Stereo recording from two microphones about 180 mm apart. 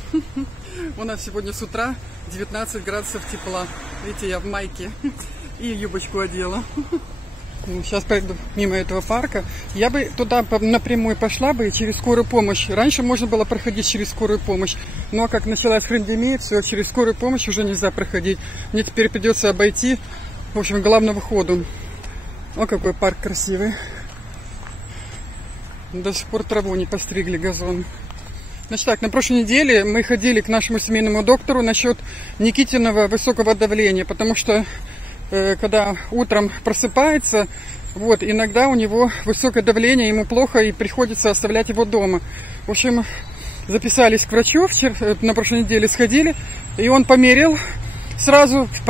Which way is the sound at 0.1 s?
Centre (ahead or behind).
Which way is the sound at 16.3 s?
15° right (ahead or behind).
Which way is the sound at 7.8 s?
Centre (ahead or behind).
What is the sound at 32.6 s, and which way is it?
Speech, 5° right (ahead or behind).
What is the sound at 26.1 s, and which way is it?
Speech, centre (ahead or behind).